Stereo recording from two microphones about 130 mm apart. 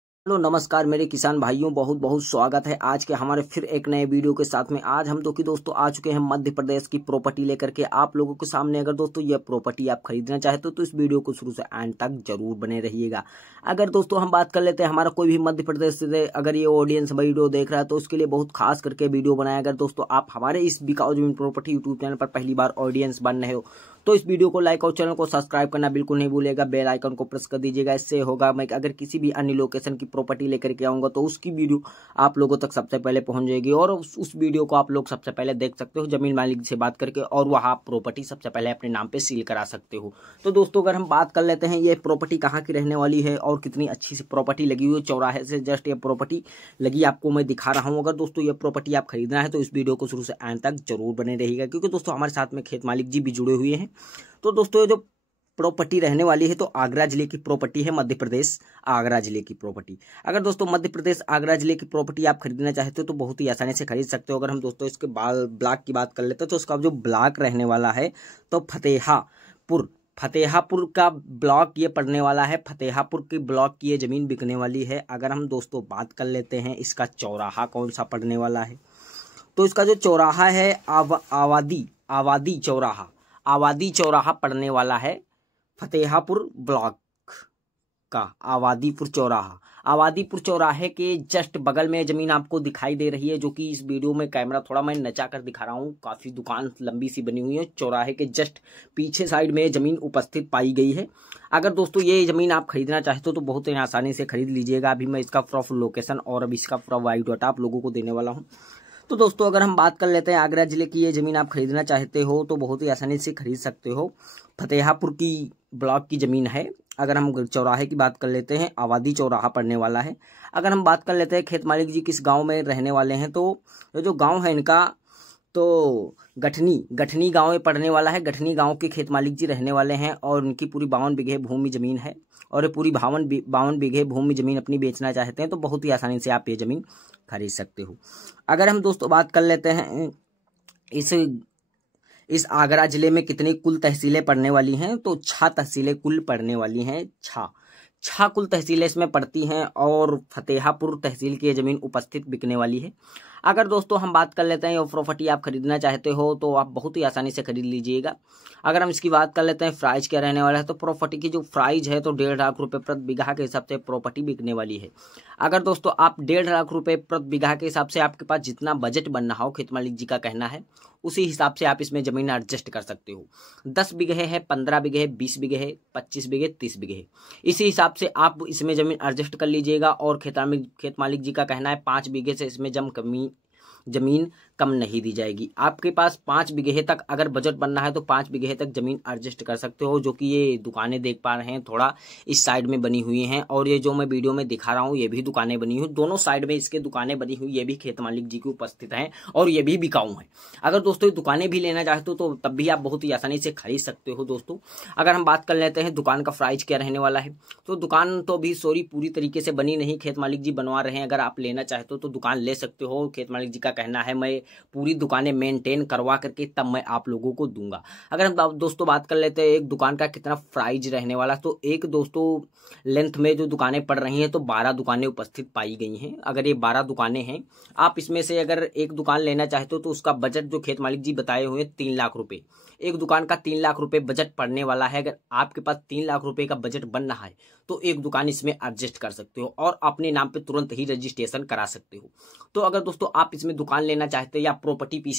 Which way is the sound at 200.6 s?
10° right (ahead or behind).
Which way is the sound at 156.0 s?
10° right (ahead or behind).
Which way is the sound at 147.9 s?
5° right (ahead or behind).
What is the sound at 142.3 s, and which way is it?
Speech, 25° right (ahead or behind).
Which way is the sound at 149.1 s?
25° right (ahead or behind).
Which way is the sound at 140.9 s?
15° right (ahead or behind).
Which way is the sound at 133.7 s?
20° right (ahead or behind).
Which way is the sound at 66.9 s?
25° right (ahead or behind).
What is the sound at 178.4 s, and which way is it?
Speech, 10° right (ahead or behind).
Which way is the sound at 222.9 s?
5° right (ahead or behind).